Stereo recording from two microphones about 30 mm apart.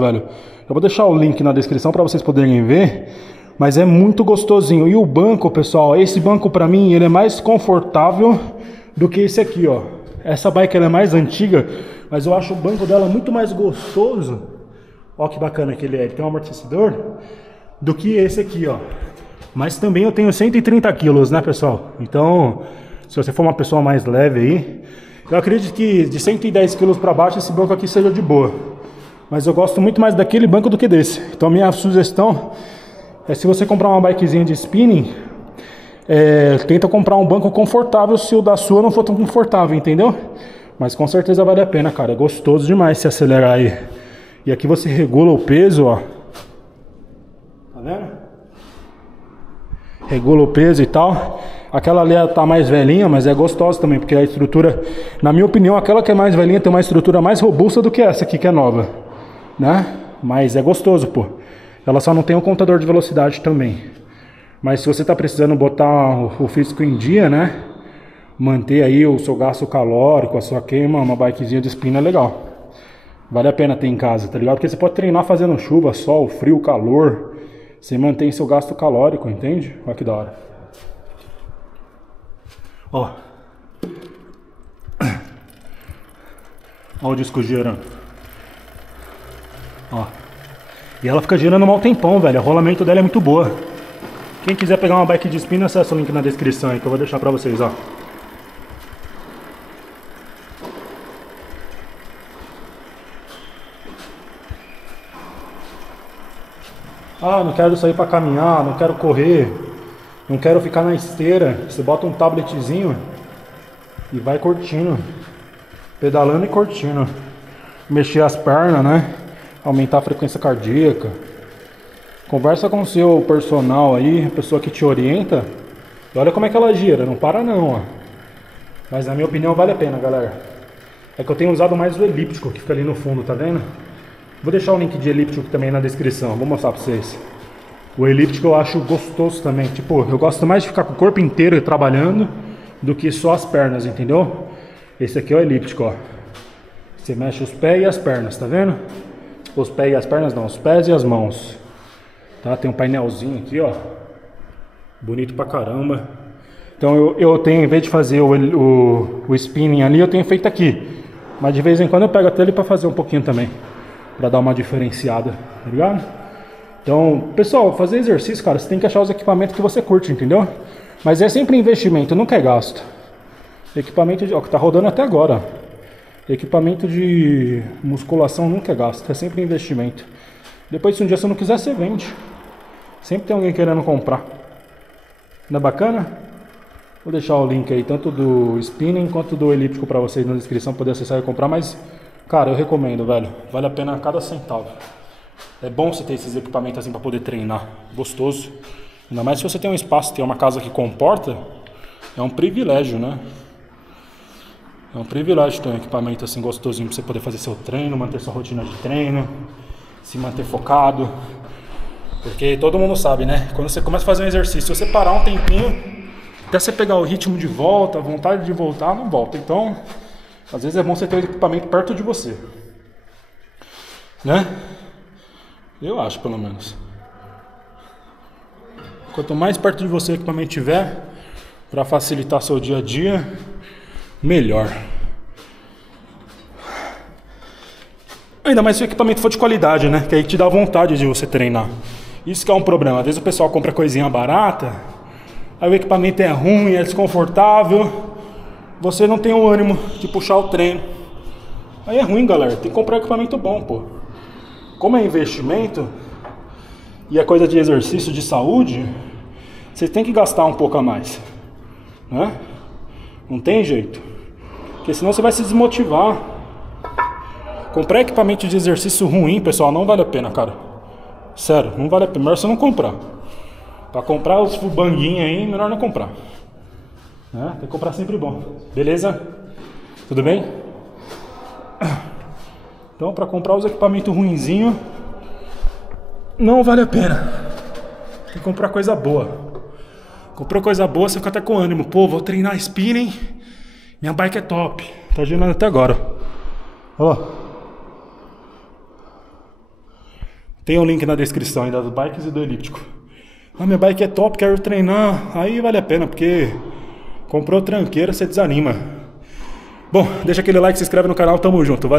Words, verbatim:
velho. Eu vou deixar o link na descrição para vocês poderem ver, mas é muito gostosinho. E o banco, pessoal, esse banco para mim, ele é mais confortável do que esse aqui, ó. Essa bike ela é mais antiga, mas eu acho o banco dela muito mais gostoso. Ó que bacana que ele é, ele tem um amortecedor, do que esse aqui, ó. Mas também eu tenho cento e trinta quilos, né, pessoal? Então, se você for uma pessoa mais leve aí, eu acredito que de cento e dez quilos para baixo esse banco aqui seja de boa. Mas eu gosto muito mais daquele banco do que desse. Então minha sugestão é, se você comprar uma bikezinha de spinning, é, tenta comprar um banco confortável se o da sua não for tão confortável, entendeu? Mas com certeza vale a pena, cara. É gostoso demais se acelerar aí. E aqui você regula o peso, ó. Tá vendo? Regula o peso e tal. Aquela ali tá mais velhinha, mas é gostosa também, porque a estrutura, na minha opinião, aquela que é mais velhinha tem uma estrutura mais robusta do que essa aqui que é nova, né? Mas é gostoso, pô. Ela só não tem um contador de velocidade também. Mas se você tá precisando botar o físico em dia, né? Manter aí o seu gasto calórico, a sua queima, uma bikezinha de spin é legal. Vale a pena ter em casa, tá ligado? Porque você pode treinar fazendo chuva, sol, frio, calor. Você mantém seu gasto calórico, entende? Olha que da hora. Ó. Ó o disco girando. Ó. E ela fica girando um mau tempão, velho. O rolamento dela é muito boa. Quem quiser pegar uma bike de spin, acessa o link na descrição aí que eu vou deixar pra vocês, ó. Ah, não quero sair pra caminhar, não quero correr, não quero ficar na esteira. Você bota um tabletzinho e vai curtindo, pedalando e curtindo. Mexer as pernas, né? Aumentar a frequência cardíaca. Conversa com o seu personal aí, a pessoa que te orienta. E olha como é que ela gira, não para não, ó. Mas na minha opinião vale a pena, galera. É que eu tenho usado mais o elíptico que fica ali no fundo, tá vendo? Vou deixar o link de elíptico também na descrição, vou mostrar pra vocês. O elíptico eu acho gostoso também, tipo, eu gosto mais de ficar com o corpo inteiro trabalhando do que só as pernas, entendeu? Esse aqui é o elíptico, ó. Você mexe os pés e as pernas, tá vendo? Os pés e as pernas não, os pés e as mãos. Tá? Tem um painelzinho aqui, ó. Bonito pra caramba. Então eu, eu tenho, em vez de fazer o, o, o spinning ali, eu tenho feito aqui. Mas de vez em quando eu pego até ele pra fazer um pouquinho também. Pra dar uma diferenciada, tá ligado? Então, pessoal, fazer exercício, cara, você tem que achar os equipamentos que você curte, entendeu? Mas é sempre investimento, nunca é gasto. Equipamento de... Ó, que tá rodando até agora. Equipamento de musculação nunca é gasto, é sempre investimento. Depois, se um dia você não quiser, você vende. Sempre tem alguém querendo comprar. Não é bacana? Vou deixar o link aí, tanto do spinning quanto do elíptico pra vocês na descrição, poder acessar e comprar. Mas, cara, eu recomendo, velho. Vale a pena cada centavo. É bom você ter esses equipamentos assim pra poder treinar. Gostoso. Ainda mais se você tem um espaço, tem uma casa que comporta. É um privilégio, né? É um privilégio ter um equipamento assim gostosinho pra você poder fazer seu treino, manter sua rotina de treino, se manter focado. Porque todo mundo sabe, né? Quando você começa a fazer um exercício, se você parar um tempinho, até você pegar o ritmo de volta, a vontade de voltar, não volta. Então, às vezes é bom você ter o equipamento perto de você. Né? Eu acho, pelo menos. Quanto mais perto de você o equipamento tiver, para facilitar seu dia a dia, melhor. Ainda mais se o equipamento for de qualidade, né? Que aí te dá vontade de você treinar. Isso que é um problema. Às vezes o pessoal compra coisinha barata, aí o equipamento é ruim, é desconfortável, você não tem o ânimo de puxar o treino. Aí é ruim, galera. Tem que comprar equipamento bom, pô. Como é investimento e é coisa de exercício, de saúde, você tem que gastar um pouco a mais, né? Não tem jeito, porque senão você vai se desmotivar. Comprar equipamento de exercício ruim, pessoal, não vale a pena, cara. Sério, não vale a pena. Melhor você não comprar. Pra comprar os fubanguinhos aí, melhor não comprar, né? Tem que comprar sempre bom. Beleza? Tudo bem? Então, pra comprar os equipamentos ruinzinhos, não vale a pena. Tem que comprar coisa boa. Comprou coisa boa, você fica até com ânimo. Pô, vou treinar spinning. Minha bike é top. Tá girando até agora. Ó. Tem um link na descrição aí das bikes e do elíptico. Ah, minha bike é top, quero treinar. Aí vale a pena, porque comprou tranqueira, você desanima. Bom, deixa aquele like, se inscreve no canal, tamo junto. Valeu.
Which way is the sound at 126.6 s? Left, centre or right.
Left.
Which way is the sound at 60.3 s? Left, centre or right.
Centre.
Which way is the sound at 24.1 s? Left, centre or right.
Left.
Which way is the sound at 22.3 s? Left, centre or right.
Centre.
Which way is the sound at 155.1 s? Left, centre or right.
Centre.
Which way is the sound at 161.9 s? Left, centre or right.
Centre.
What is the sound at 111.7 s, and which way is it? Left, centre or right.
Speech, centre.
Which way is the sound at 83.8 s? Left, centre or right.
Centre.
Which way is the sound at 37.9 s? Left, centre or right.
Centre.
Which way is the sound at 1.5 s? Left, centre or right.
Centre.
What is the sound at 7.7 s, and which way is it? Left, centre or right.
A man's voice, centre.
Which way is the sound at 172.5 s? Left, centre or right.
Left.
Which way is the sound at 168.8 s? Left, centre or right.
Left.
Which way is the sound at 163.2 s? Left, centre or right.
Centre.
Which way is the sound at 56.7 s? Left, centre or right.
Centre.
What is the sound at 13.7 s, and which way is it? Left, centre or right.
A man's voice, centre.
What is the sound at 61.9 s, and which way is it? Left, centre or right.
A man's voice, centre.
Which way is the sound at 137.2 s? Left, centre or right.
Centre.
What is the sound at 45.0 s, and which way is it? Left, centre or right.
A man's voice, centre.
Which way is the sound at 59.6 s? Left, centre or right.
Centre.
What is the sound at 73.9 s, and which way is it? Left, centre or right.
Speech, centre.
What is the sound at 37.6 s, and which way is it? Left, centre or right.
A man's voice, centre.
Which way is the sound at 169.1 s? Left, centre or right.
Centre.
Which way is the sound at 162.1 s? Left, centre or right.
Left.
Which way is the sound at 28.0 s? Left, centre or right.
Centre.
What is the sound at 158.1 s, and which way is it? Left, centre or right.
A man's voice, centre.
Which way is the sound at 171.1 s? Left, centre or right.
Left.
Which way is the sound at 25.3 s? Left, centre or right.
Centre.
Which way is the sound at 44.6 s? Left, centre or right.
Left.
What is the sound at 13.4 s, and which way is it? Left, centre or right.
Speech, centre.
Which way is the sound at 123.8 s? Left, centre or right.
Centre.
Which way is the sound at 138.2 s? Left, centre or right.
Centre.